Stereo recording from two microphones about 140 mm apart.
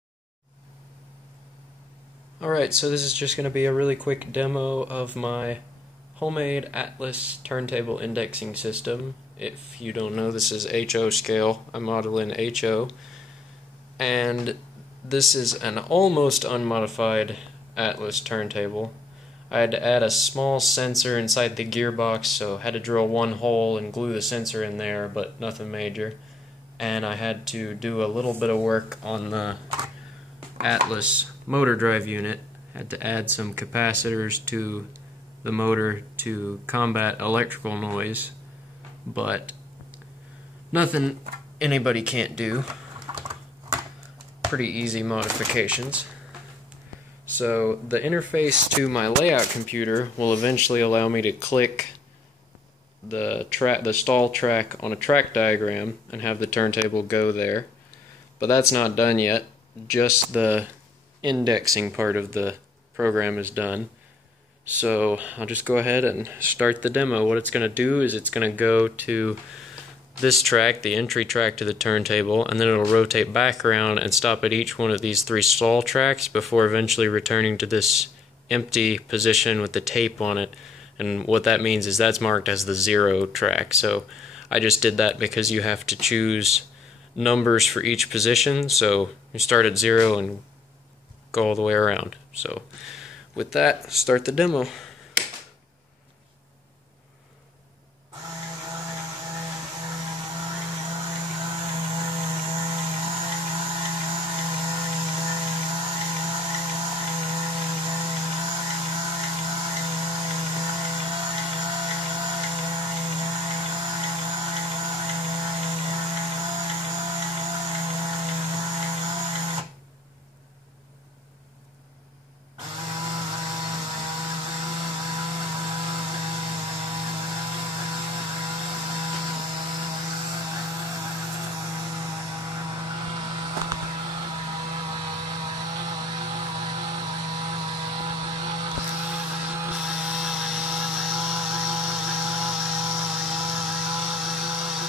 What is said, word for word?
Alright, so this is just going to be a really quick demo of my homemade Atlas turntable indexing system. If you don't know, this is H O scale. I model in H O. And this is an almost unmodified Atlas turntable. I had to add a small sensor inside the gearbox, so I had to drill one hole and glue the sensor in there, but nothing major. And I had to do a little bit of work on the Atlas motor drive unit. Had to add some capacitors to the motor to combat electrical noise, but nothing anybody can't do. Pretty easy modifications. So the interface to my layout computer will eventually allow me to click the track, the stall track on a track diagram and have the turntable go there. But that's not done yet. Just the indexing part of the program is done. So I'll just go ahead and start the demo. What it's going to do is it's going to go to this track, the entry track to the turntable, and then it'll rotate back around and stop at each one of these three stall tracks before eventually returning to this empty position with the tape on it. And what that means is that's marked as the zero track. So I just did that because you have to choose numbers for each position. So you start at zero and go all the way around. So with that, start the demo.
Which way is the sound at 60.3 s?
10° right (ahead or behind).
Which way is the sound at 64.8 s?
10° right (ahead or behind).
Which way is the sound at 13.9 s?
Centre (ahead or behind).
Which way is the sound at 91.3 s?
Centre (ahead or behind).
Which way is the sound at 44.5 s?
5° right (ahead or behind).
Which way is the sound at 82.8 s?
Centre (ahead or behind).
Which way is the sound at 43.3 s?
30° right (ahead or behind).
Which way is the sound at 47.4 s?
15° right (ahead or behind).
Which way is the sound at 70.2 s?
Centre (ahead or behind).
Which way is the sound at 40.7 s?
10° right (ahead or behind).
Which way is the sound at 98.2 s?
25° right (ahead or behind).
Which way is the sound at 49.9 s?
20° left (ahead or behind).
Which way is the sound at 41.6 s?
5° right (ahead or behind).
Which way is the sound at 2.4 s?
5° right (ahead or behind).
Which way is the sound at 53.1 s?
15° left (ahead or behind).